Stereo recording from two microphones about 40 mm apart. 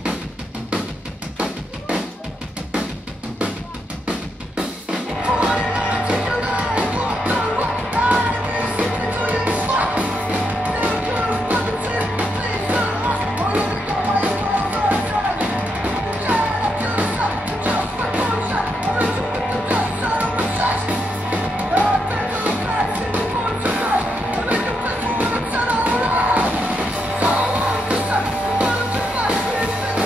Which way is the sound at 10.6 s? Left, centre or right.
Right.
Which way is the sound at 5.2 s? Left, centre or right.
Right.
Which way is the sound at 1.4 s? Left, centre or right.
Right.